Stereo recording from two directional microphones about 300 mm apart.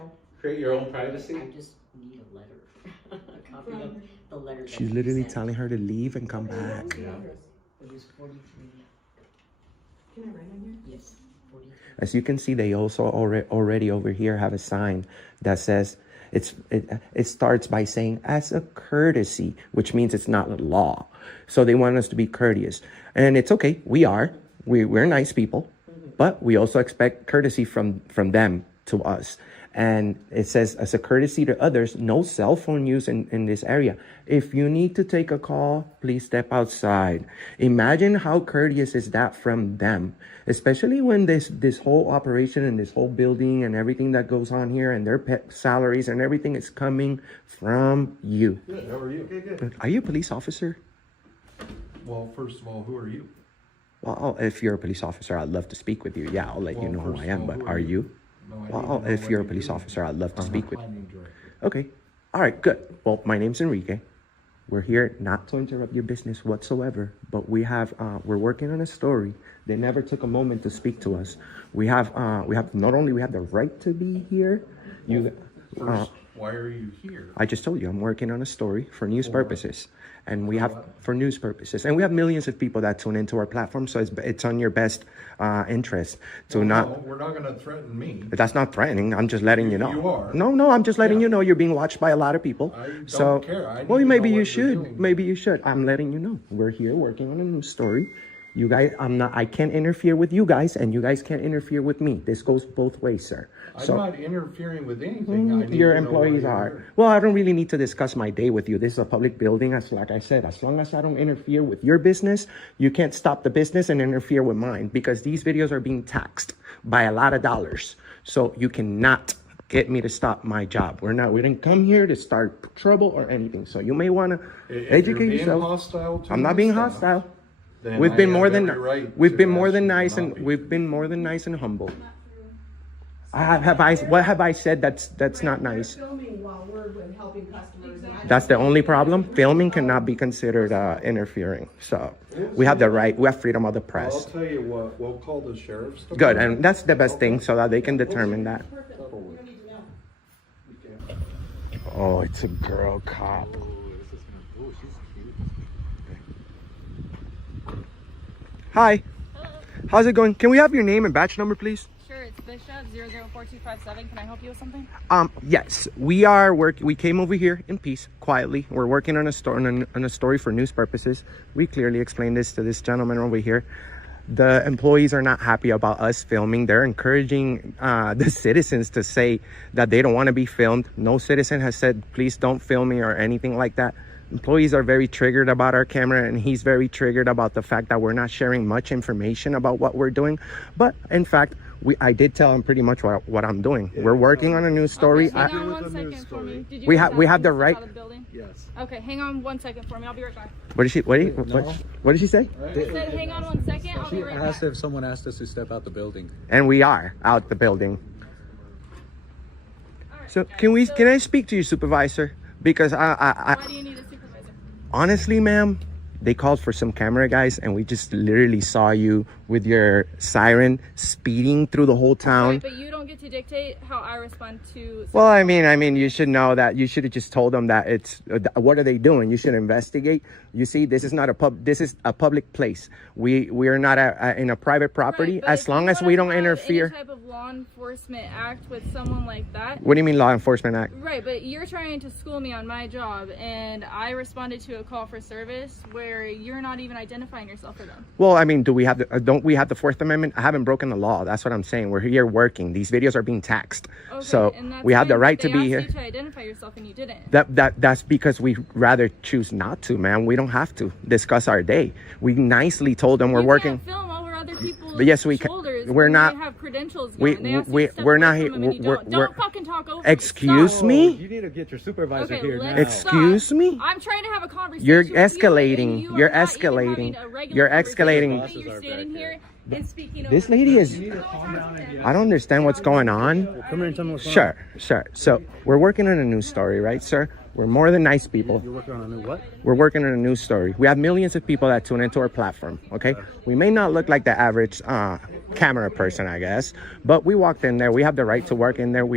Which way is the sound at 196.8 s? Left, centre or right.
Centre.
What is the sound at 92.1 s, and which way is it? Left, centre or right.
A man's voice, centre.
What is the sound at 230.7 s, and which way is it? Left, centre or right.
A man's voice, centre.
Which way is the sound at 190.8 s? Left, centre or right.
Centre.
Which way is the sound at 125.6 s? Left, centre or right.
Centre.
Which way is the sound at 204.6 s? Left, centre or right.
Centre.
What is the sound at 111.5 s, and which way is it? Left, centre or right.
Speech, centre.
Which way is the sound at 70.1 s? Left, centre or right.
Left.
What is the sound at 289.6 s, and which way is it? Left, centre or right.
A man's voice, centre.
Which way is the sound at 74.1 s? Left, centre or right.
Left.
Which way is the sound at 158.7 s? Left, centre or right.
Centre.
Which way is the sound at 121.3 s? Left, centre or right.
Centre.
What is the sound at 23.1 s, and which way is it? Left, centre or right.
Speech, centre.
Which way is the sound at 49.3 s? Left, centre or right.
Centre.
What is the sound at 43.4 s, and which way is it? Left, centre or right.
Speech, centre.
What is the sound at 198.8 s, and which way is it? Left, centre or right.
Speech, centre.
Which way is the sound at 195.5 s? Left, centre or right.
Centre.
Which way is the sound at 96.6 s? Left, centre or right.
Left.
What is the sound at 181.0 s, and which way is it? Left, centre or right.
Speech, centre.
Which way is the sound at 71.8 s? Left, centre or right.
Centre.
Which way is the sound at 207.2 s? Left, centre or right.
Centre.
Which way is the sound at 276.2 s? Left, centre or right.
Centre.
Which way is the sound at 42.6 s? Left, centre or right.
Left.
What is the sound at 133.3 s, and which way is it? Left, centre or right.
A man's voice, centre.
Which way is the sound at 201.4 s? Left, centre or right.
Centre.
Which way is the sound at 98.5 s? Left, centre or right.
Centre.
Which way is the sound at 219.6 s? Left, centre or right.
Right.